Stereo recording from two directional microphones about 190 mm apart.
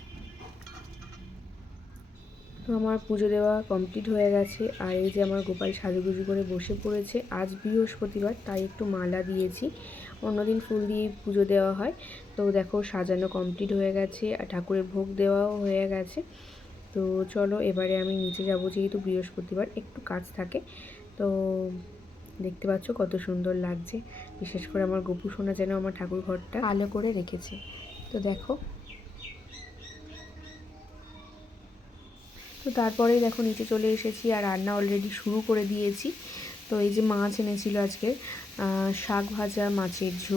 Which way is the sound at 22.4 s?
10° left (ahead or behind).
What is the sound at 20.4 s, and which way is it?
Speech, 10° left (ahead or behind).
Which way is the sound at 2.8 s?
5° left (ahead or behind).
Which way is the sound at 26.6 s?
25° left (ahead or behind).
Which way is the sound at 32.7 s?
15° left (ahead or behind).